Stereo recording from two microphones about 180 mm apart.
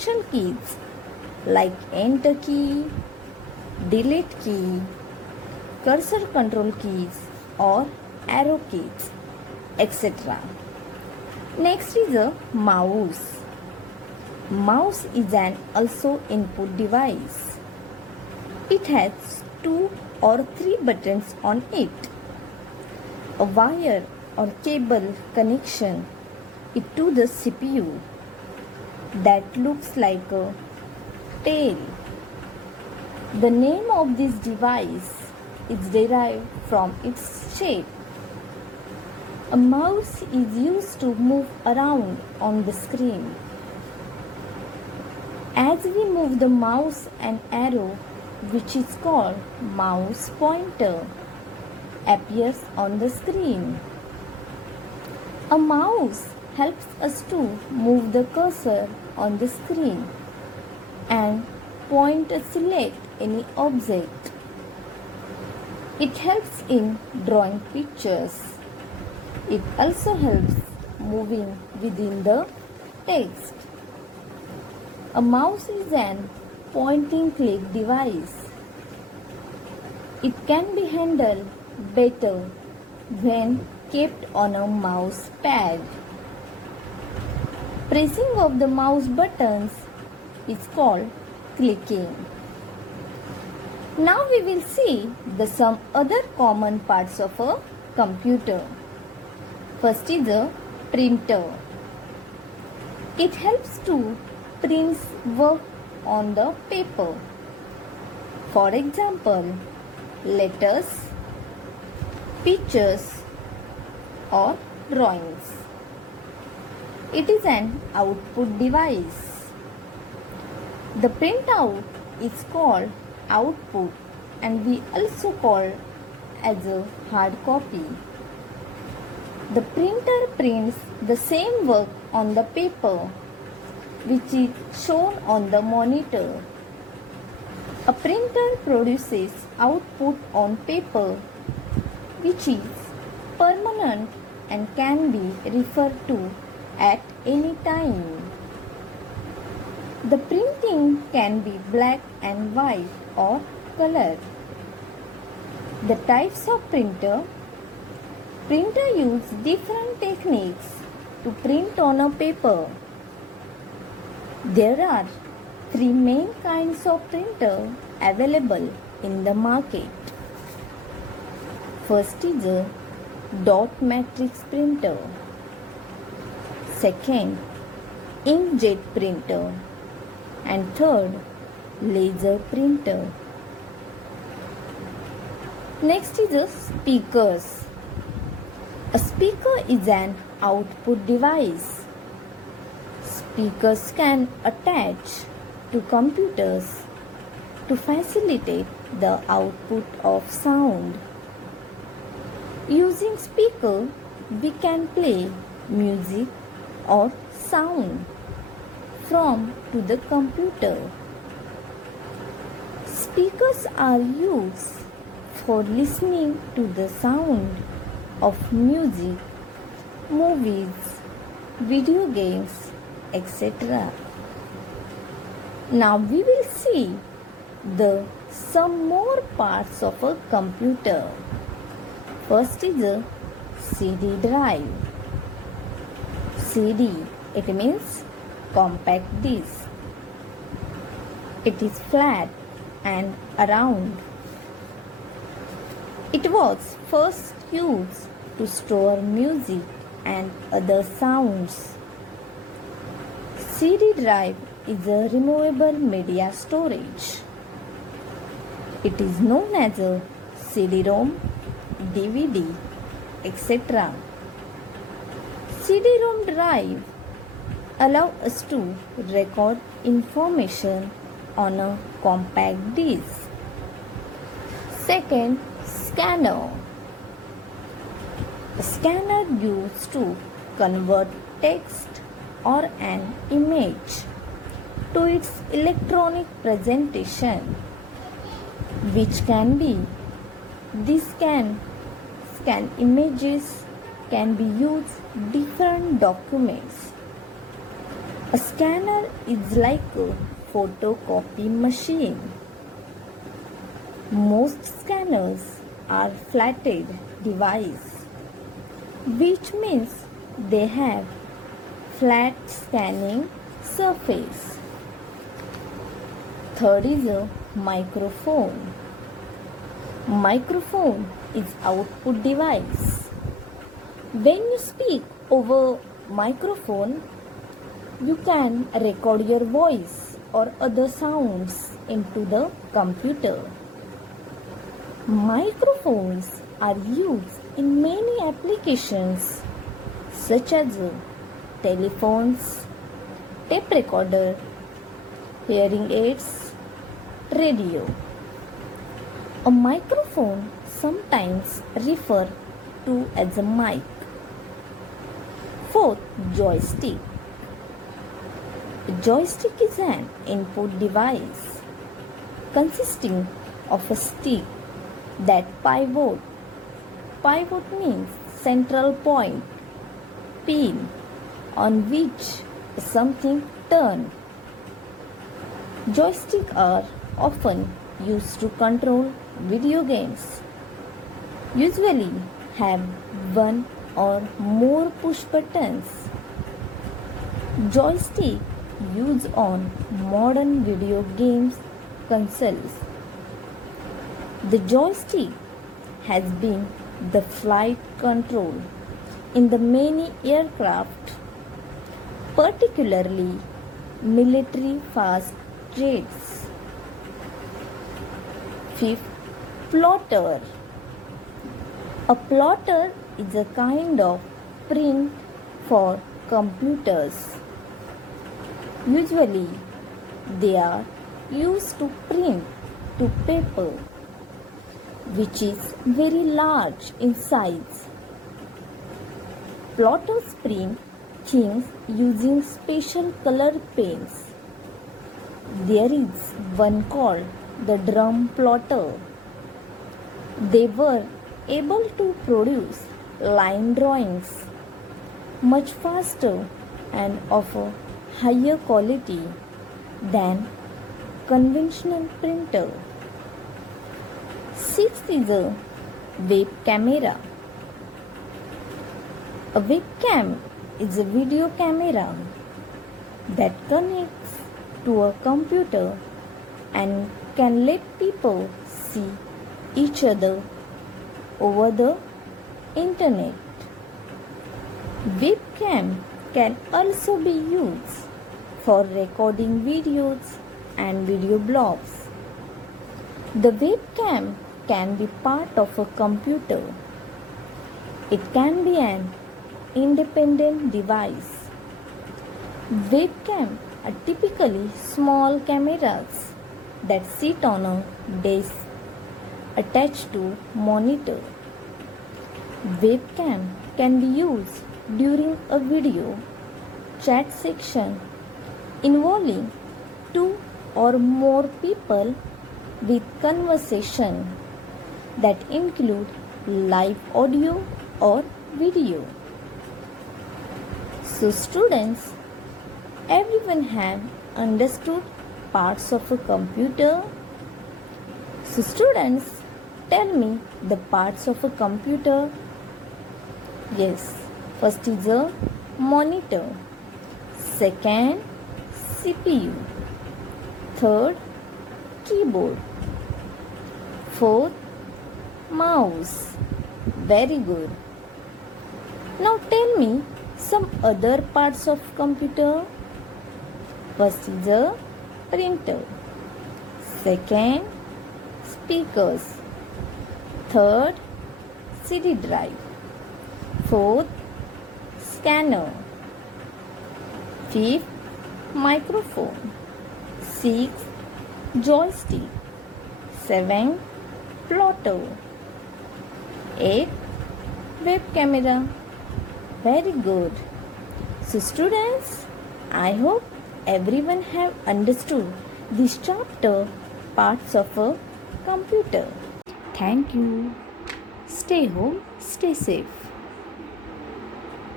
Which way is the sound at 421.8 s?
30° left (ahead or behind).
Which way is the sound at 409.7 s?
30° left (ahead or behind).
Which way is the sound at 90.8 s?
35° left (ahead or behind).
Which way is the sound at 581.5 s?
35° left (ahead or behind).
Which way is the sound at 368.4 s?
35° left (ahead or behind).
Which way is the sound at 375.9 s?
30° left (ahead or behind).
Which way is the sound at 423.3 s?
30° left (ahead or behind).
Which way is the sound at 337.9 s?
30° left (ahead or behind).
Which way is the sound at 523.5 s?
30° left (ahead or behind).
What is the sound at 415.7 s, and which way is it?
A woman's voice, 30° left (ahead or behind).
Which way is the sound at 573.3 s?
35° left (ahead or behind).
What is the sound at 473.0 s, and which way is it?
A woman's voice, 35° left (ahead or behind).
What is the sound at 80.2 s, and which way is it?
A woman's voice, 35° left (ahead or behind).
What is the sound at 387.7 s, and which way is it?
A woman's voice, 35° left (ahead or behind).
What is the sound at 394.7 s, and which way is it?
A woman's voice, 35° left (ahead or behind).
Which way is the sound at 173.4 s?
35° left (ahead or behind).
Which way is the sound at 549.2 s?
30° left (ahead or behind).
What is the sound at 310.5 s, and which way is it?
A woman's voice, 35° left (ahead or behind).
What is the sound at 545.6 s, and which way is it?
A woman's voice, 30° left (ahead or behind).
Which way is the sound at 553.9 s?
30° left (ahead or behind).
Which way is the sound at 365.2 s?
35° left (ahead or behind).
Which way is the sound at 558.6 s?
30° left (ahead or behind).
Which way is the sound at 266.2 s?
40° left (ahead or behind).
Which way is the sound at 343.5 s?
30° left (ahead or behind).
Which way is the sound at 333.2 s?
35° left (ahead or behind).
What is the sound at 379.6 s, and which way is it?
A woman's voice, 35° left (ahead or behind).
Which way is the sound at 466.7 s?
35° left (ahead or behind).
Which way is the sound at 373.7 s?
30° left (ahead or behind).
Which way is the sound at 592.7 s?
50° left (ahead or behind).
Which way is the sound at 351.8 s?
35° left (ahead or behind).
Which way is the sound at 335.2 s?
30° left (ahead or behind).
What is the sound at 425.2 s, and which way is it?
A woman's voice, 30° left (ahead or behind).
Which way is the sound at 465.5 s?
35° left (ahead or behind).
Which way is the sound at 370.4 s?
35° left (ahead or behind).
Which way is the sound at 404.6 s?
35° left (ahead or behind).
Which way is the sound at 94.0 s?
30° left (ahead or behind).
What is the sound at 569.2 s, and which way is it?
A woman's voice, 30° left (ahead or behind).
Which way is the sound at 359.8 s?
35° left (ahead or behind).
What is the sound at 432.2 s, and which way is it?
Speech, 35° left (ahead or behind).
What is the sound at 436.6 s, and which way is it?
Speech, 35° left (ahead or behind).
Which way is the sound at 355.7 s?
35° left (ahead or behind).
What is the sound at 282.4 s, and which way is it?
A woman's voice, 40° left (ahead or behind).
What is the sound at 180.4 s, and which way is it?
A woman's voice, 35° left (ahead or behind).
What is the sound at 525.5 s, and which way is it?
A woman's voice, 30° left (ahead or behind).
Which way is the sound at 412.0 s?
30° left (ahead or behind).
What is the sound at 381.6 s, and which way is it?
A woman's voice, 35° left (ahead or behind).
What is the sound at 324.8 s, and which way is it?
A child's voice, 30° left (ahead or behind).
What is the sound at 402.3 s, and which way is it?
A woman's voice, 35° left (ahead or behind).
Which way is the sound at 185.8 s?
35° left (ahead or behind).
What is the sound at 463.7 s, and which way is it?
A woman's voice, 35° left (ahead or behind).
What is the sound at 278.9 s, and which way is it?
A woman's voice, 35° left (ahead or behind).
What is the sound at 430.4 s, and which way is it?
Speech, 30° left (ahead or behind).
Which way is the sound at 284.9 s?
35° left (ahead or behind).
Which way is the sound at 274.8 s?
20° left (ahead or behind).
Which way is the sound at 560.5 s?
30° left (ahead or behind).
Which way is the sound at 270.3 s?
35° left (ahead or behind).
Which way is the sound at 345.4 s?
30° left (ahead or behind).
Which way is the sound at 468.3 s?
35° left (ahead or behind).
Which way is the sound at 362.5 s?
30° left (ahead or behind).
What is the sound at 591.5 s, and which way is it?
A woman's voice, 50° left (ahead or behind).